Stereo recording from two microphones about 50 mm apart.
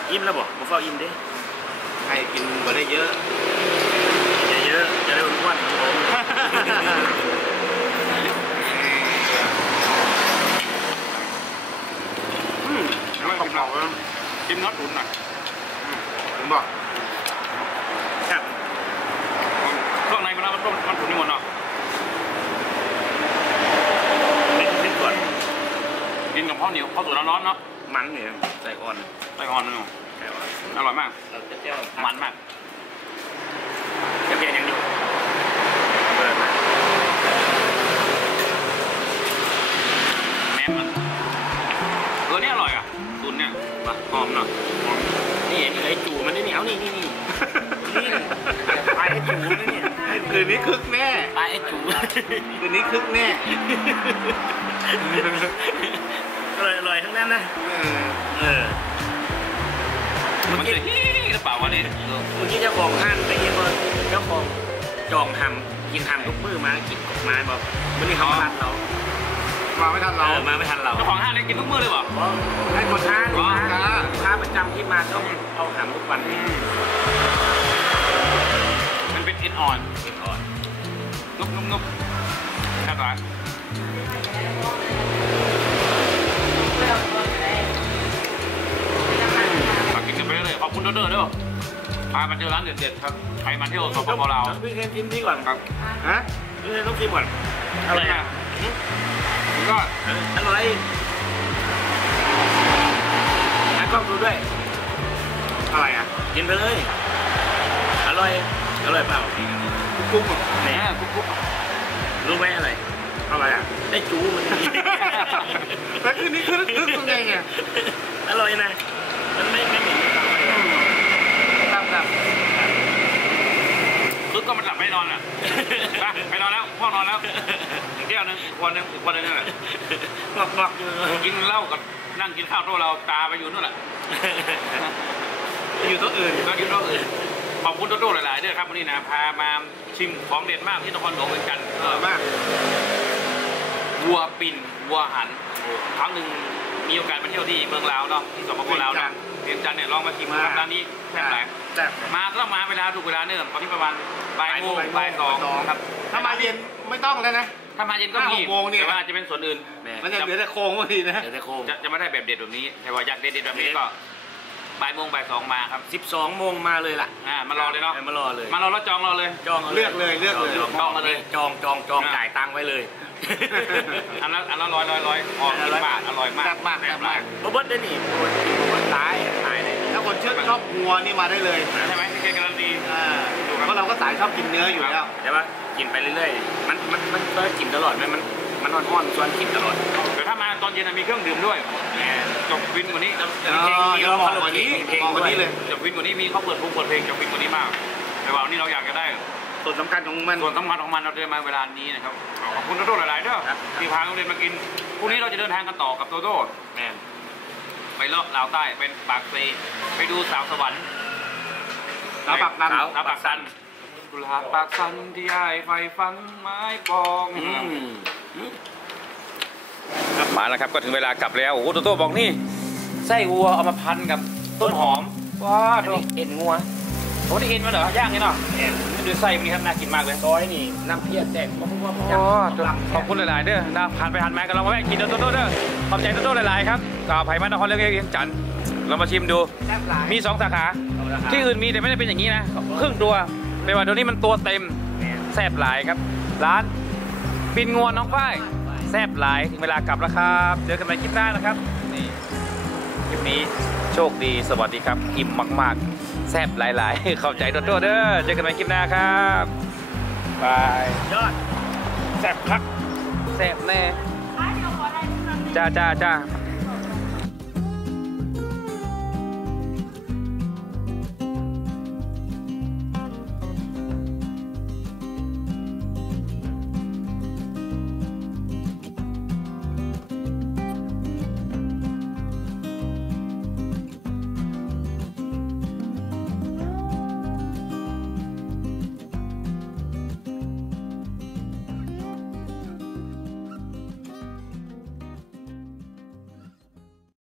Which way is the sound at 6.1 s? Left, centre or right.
Right.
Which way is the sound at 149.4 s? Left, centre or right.
Centre.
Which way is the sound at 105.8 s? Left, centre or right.
Centre.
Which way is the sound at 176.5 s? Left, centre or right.
Right.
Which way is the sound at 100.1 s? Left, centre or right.
Centre.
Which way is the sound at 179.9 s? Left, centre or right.
Right.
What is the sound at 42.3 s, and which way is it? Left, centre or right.
Music, left.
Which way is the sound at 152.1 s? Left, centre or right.
Left.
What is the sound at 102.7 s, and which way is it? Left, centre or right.
Music, centre.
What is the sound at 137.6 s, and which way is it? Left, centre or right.
Speech, left.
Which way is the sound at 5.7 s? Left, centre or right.
Centre.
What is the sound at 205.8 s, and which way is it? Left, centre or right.
Speech, left.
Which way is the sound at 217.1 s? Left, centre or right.
Centre.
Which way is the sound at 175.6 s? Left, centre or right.
Centre.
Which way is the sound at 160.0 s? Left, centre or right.
Right.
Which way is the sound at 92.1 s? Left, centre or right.
Left.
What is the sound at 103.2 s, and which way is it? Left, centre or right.
Music, centre.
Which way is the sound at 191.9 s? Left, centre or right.
Centre.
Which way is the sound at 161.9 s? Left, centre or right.
Centre.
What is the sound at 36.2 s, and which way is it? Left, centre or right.
Vehicle, centre.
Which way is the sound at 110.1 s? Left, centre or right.
Right.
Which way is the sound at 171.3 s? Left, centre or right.
Centre.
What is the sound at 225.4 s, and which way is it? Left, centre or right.
Speech, centre.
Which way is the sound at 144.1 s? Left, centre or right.
Left.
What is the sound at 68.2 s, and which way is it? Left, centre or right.
Speech, centre.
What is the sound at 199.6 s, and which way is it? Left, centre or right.
Speech, right.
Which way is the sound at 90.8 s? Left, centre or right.
Left.